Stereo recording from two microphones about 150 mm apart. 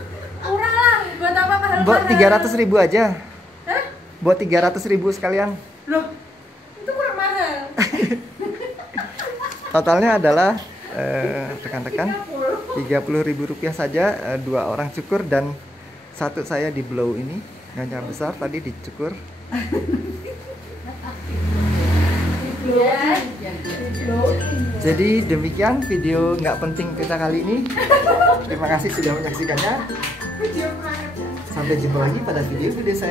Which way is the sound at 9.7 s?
10° left (ahead or behind).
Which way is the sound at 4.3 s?
20° right (ahead or behind).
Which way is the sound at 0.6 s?
10° right (ahead or behind).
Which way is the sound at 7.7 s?
20° right (ahead or behind).